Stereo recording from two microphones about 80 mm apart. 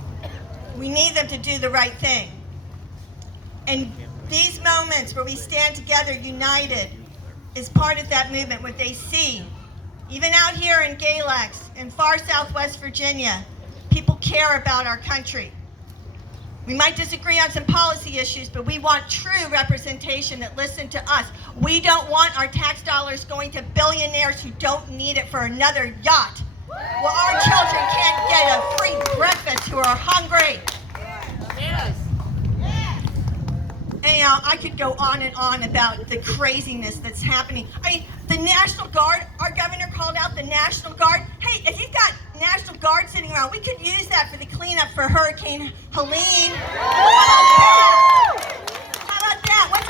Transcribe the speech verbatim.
We need them to do the right thing. And these moments where we stand together united is part of that movement. What they see, even out here in Galax, in far southwest Virginia, people care about our country. We might disagree on some policy issues, but we want true representation that listen to us. We don't want our tax dollars going to billionaires who don't need it for another yacht. Well, our children can't get a free breakfast who are hungry. Yes. And you know, I could go on and on about the craziness that's happening. I mean, the National Guard, our governor called out the National Guard. Hey, if you've got National Guard sitting around, we could use that for the cleanup for Hurricane Helene. How about that? How about that? What's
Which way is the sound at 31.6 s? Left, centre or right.
Centre.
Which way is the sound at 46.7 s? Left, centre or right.
Centre.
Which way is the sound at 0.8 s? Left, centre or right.
Right.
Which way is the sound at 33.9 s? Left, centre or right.
Right.